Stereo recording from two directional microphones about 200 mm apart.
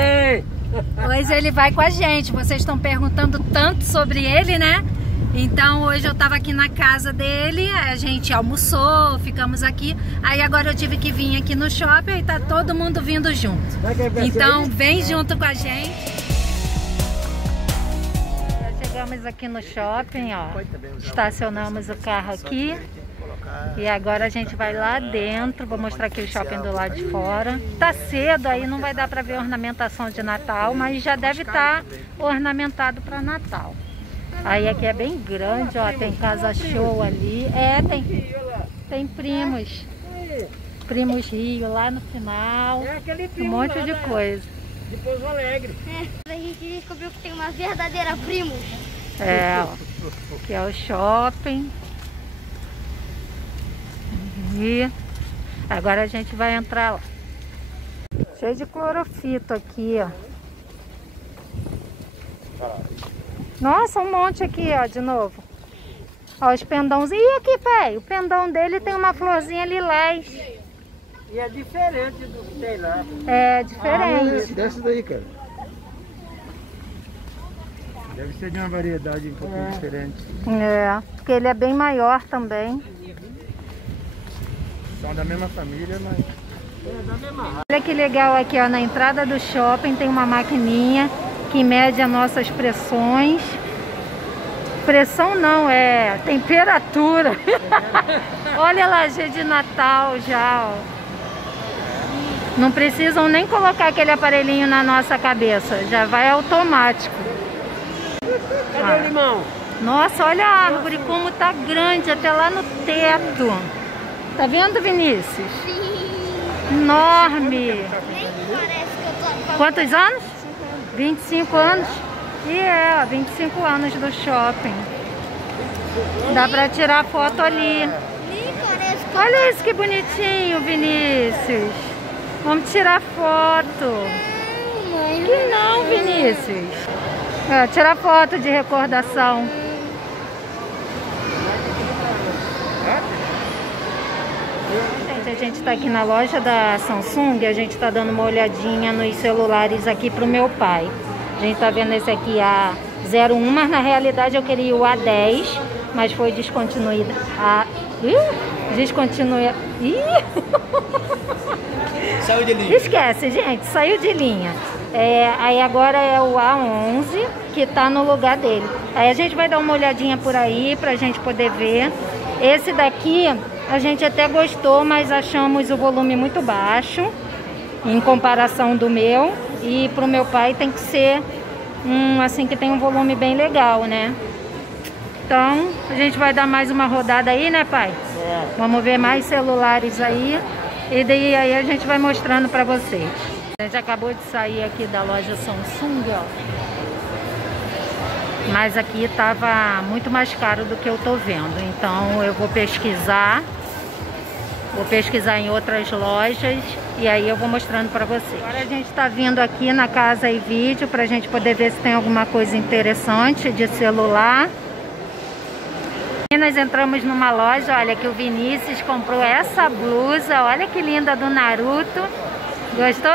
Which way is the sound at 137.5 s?
10° left (ahead or behind).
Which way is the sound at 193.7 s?
5° right (ahead or behind).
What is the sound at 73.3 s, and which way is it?
Speech, 5° right (ahead or behind).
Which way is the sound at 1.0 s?
10° left (ahead or behind).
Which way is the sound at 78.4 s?
45° right (ahead or behind).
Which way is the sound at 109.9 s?
5° left (ahead or behind).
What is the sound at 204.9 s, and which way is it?
Speech, 10° right (ahead or behind).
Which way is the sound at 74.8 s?
55° right (ahead or behind).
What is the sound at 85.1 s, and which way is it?
Speech, 45° right (ahead or behind).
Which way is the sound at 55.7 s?
10° right (ahead or behind).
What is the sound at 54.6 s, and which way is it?
Speech, 5° left (ahead or behind).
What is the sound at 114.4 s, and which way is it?
Speech, 25° left (ahead or behind).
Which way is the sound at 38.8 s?
5° right (ahead or behind).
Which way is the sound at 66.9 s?
Centre (ahead or behind).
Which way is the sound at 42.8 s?
45° right (ahead or behind).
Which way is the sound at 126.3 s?
10° left (ahead or behind).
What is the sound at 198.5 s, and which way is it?
A woman's voice, centre (ahead or behind).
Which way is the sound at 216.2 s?
5° right (ahead or behind).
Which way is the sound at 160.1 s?
5° left (ahead or behind).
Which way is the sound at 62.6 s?
30° right (ahead or behind).